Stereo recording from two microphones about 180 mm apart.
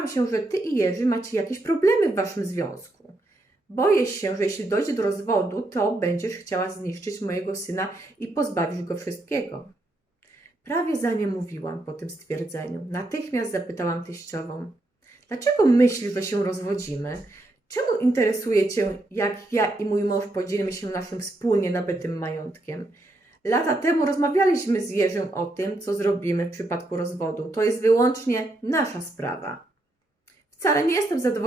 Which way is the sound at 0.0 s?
20° left (ahead or behind).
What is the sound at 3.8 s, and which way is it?
Speech, 15° left (ahead or behind).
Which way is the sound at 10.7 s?
15° left (ahead or behind).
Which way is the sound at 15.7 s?
15° left (ahead or behind).